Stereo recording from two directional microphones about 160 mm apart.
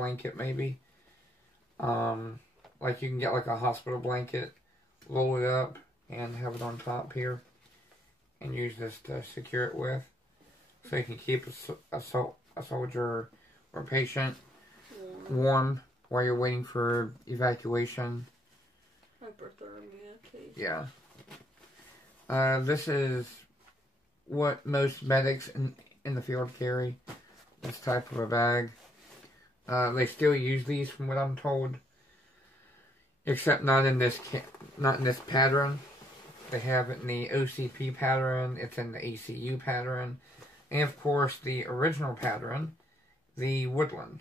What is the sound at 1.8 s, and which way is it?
Speech, 15° left (ahead or behind).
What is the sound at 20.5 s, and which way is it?
Speech, 20° left (ahead or behind).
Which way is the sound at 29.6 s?
15° left (ahead or behind).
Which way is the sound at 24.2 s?
20° left (ahead or behind).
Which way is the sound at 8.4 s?
15° left (ahead or behind).